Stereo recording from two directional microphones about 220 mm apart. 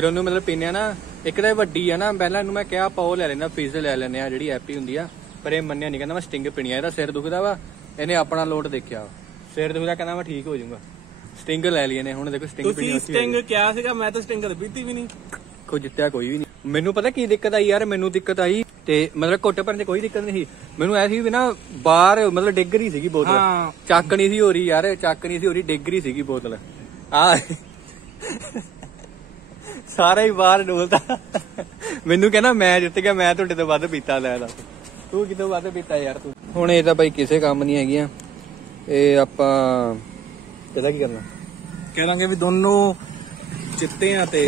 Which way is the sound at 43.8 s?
50° left (ahead or behind).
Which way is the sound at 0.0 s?
5° left (ahead or behind).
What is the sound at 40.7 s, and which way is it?
A man's voice, 15° left (ahead or behind).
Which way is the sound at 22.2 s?
5° right (ahead or behind).